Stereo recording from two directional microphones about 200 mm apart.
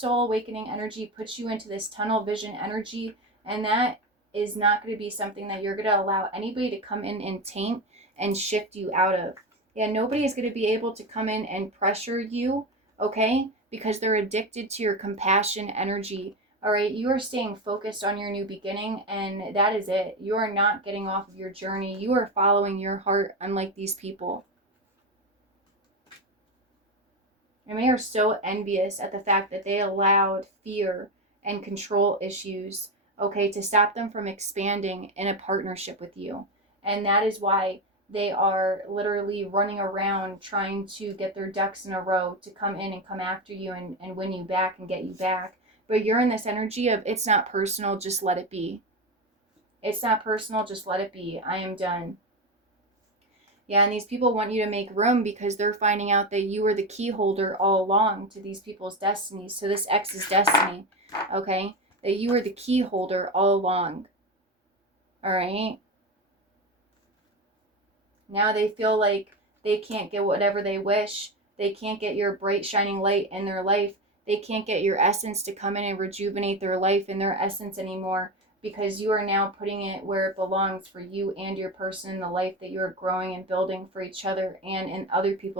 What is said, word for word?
soul awakening energy puts you into this tunnel vision energy, and that is not going to be something that you're going to allow anybody to come in and taint and shift you out of. Yeah, nobody is going to be able to come in and pressure you, okay? Because they're addicted to your compassion energy, all right? You are staying focused on your new beginning, and that is it. You are not getting off of your journey. You are following your heart, unlike these people. And they are so envious at the fact that they allowed fear and control issues, okay, to stop them from expanding in a partnership with you. And that is why they are literally running around trying to get their ducks in a row to come in and come after you and, and win you back and get you back. But you're in this energy of, it's not personal, just let it be. It's not personal, just let it be. I am done. Yeah, and these people want you to make room because they're finding out that you were the key holder all along to these people's destinies. So this ex's destiny, okay? That you were the key holder all along. All right? Now they feel like they can't get whatever they wish. They can't get your bright, shining light in their life. They can't get your essence to come in and rejuvenate their life and their essence anymore, because you are now putting it where it belongs for you and your person in the life that you are growing and building for each other and in other people's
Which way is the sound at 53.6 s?
30° right (ahead or behind).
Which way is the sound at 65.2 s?
30° right (ahead or behind).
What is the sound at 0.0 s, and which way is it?
Speech, 25° right (ahead or behind).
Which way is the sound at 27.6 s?
30° right (ahead or behind).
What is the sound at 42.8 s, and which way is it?
Speech, 25° right (ahead or behind).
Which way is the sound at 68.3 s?
30° right (ahead or behind).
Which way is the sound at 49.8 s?
25° right (ahead or behind).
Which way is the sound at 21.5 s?
30° right (ahead or behind).